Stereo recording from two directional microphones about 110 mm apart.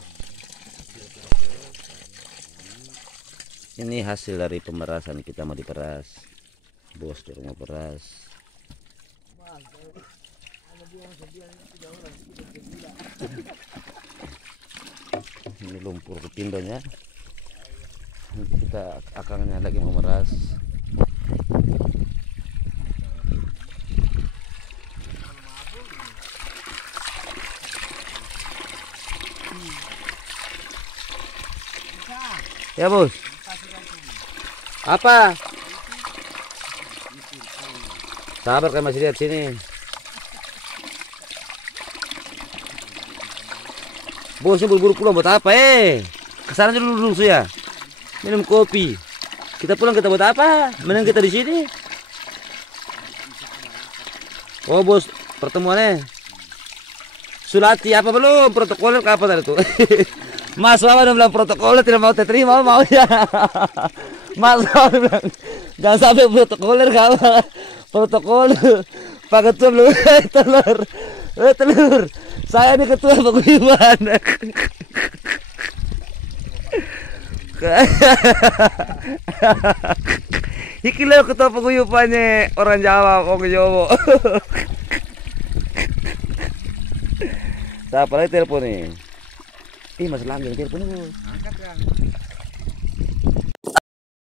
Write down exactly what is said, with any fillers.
Ini hasil dari pemerasan. Kita mau diperas, bos di rumah peras. Ini lumpur kepindonya. Nanti kita akangnya lagi memeras. Ya bos. Apa? Sabar kan masih lihat sini. Bosnya buru-buru pulang buat apa eh? Kesana dulu dulu ya. Minum kopi. Kita pulang kita buat apa? Mending kita di sini. Oh bos, pertemuannya. Sulati apa belum? Protokolnya apa tadi tuh? Mas Mama udah bilang protokolnya tidak mau terima mau ya. Mas Mama bilang jangan sampai protokoler kawan. Protokol Pak Ketua belum telur. Eh telur. Saya ini ketua paguyuban. Iki lho ketua paguyubannya orang Jawa kok Jawa. Siapa lagi telepon nih? Ih, Mas Langgeng telepon gue. Angkat ya.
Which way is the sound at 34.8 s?
40° right (ahead or behind).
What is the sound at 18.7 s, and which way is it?
Speech, 15° right (ahead or behind).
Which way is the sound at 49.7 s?
35° right (ahead or behind).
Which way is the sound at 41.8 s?
5° right (ahead or behind).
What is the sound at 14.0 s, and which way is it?
Trickle, 15° right (ahead or behind).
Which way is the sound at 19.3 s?
5° right (ahead or behind).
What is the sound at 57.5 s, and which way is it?
Speech, 35° right (ahead or behind).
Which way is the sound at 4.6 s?
15° right (ahead or behind).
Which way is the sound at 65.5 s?
45° right (ahead or behind).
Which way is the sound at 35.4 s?
Centre (ahead or behind).